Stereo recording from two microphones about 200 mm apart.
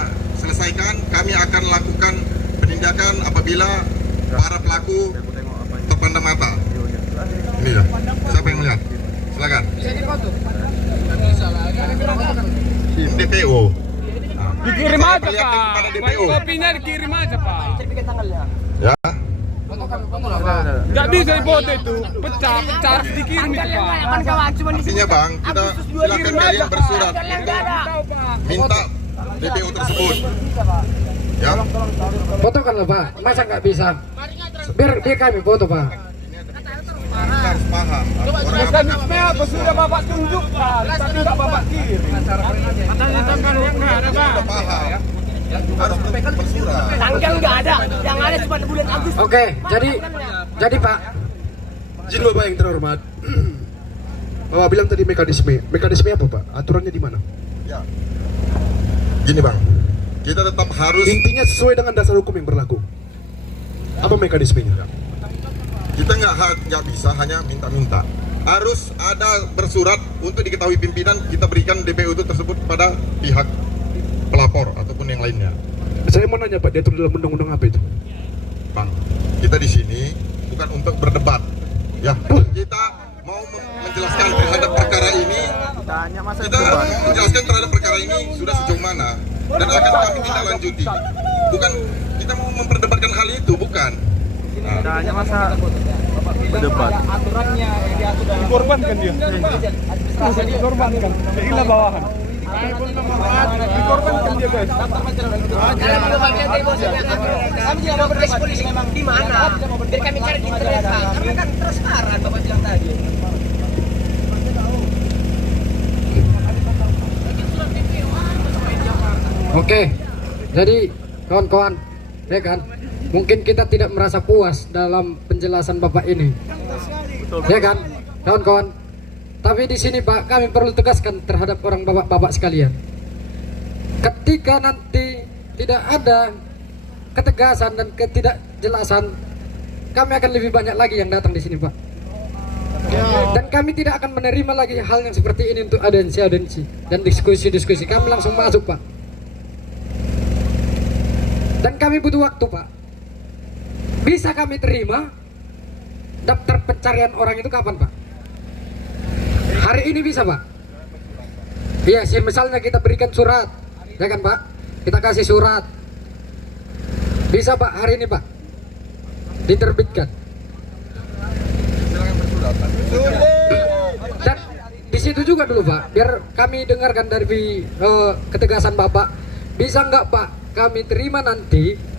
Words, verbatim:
selesaikan, kami akan lakukan penindakan apabila para pelaku terpandang mata. Ini ya, siapa yang melihat? Silakan. Bisa dipoto. D P O. Dikirim aja Pak. Kopinya dikirim aja Pak. Ya. Nggak bisa dipoto itu, pecah, pecah harus dikirim itu Pak. Artinya Bang, kita silakan kalian bersurat minta D P O tersebut. Ya. Foto kan lah Pak, masa nggak bisa? Biar biar kami foto Pak. Kita harus paham. Mekanisme apa sudah Bapak tunjukkan, tapi nggak Bapak kirim. Katanya tanggal yang nggak ada Pak. Sudah paham. Harus bersurat. Tanggal nggak ada, yang ada cuma bulan Agustus. Oke, jadi jadi Pak, izin Bapak yang terhormat. Bapak bilang tadi mekanisme, mekanisme apa Pak? Aturannya di mana? Ya. Gini Bang, kita tetap harus intinya sesuai dengan dasar hukum yang berlaku. Apa mekanismenya? Kita nggak nggak bisa hanya minta-minta. Harus ada bersurat untuk diketahui pimpinan, kita berikan D P O itu tersebut pada pihak pelapor ataupun yang lainnya. Saya mau nanya Pak, diatur dalam undang-undang apa itu? Bang, kita di sini bukan untuk berdebat. Ya, kita mau menjelaskan terhadap perkara ini. Kita menjelaskan terhadap perkara ini sudah sejauh mana dan akan kami tindak lanjuti. Bukan kita mau memperdebatkan hal itu, bukan. Nah, hanya masa berdebat. Aturannya yang diatur dalam dikorbankan dia. Administrasi dikorbankan. Inilah bawahan. Dikorbankan dia guys. Kami tidak mau berespon memang di mana. Biar kami cari di internet. Kami kan transparan Bapak bilang tadi. Oke, jadi kawan-kawan, ya kan? Mungkin kita tidak merasa puas dalam penjelasan Bapak ini, ya kan, kawan-kawan. Tapi di sini Pak, kami perlu tegaskan terhadap orang bapak-bapak sekalian. Ketika nanti tidak ada ketegasan dan ketidakjelasan, kami akan lebih banyak lagi yang datang di sini Pak. Dan kami tidak akan menerima lagi hal yang seperti ini untuk adensi-adensi dan diskusi-diskusi. Kami langsung masuk Pak. Dan kami butuh waktu Pak. Bisa kami terima daftar pencarian orang itu kapan Pak? Hari ini bisa Pak? Iya sih, misalnya kita berikan surat, ya kan Pak? Kita kasih surat. Bisa Pak hari ini Pak? Diterbitkan. Dan di situ juga dulu Pak, biar kami dengarkan dari uh, ketegasan Bapak. Bisa nggak Pak? Kami terima nanti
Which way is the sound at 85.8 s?
15° right (ahead or behind).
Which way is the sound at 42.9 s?
40° right (ahead or behind).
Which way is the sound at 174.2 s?
55° left (ahead or behind).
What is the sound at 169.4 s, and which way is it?
A man's voice, 55° left (ahead or behind).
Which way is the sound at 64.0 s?
55° left (ahead or behind).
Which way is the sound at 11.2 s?
50° left (ahead or behind).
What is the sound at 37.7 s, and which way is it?
Speech, 55° left (ahead or behind).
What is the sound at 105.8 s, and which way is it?
Speech, 55° left (ahead or behind).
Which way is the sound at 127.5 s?
55° left (ahead or behind).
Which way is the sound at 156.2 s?
55° left (ahead or behind).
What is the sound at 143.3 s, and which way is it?
A man's voice, 55° left (ahead or behind).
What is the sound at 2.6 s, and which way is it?
Speech, 55° left (ahead or behind).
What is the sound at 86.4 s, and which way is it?
A man's voice, 55° left (ahead or behind).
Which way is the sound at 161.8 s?
55° left (ahead or behind).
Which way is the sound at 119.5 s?
55° left (ahead or behind).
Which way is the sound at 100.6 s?
40° left (ahead or behind).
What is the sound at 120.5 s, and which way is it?
A man's voice, 55° left (ahead or behind).